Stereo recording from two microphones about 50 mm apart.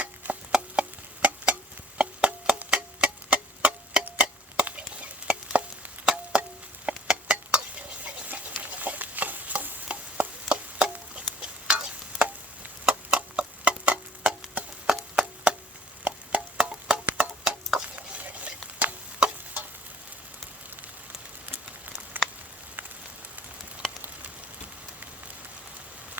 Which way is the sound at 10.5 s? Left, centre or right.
Centre.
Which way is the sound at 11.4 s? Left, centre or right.
Right.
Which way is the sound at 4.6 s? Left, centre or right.
Right.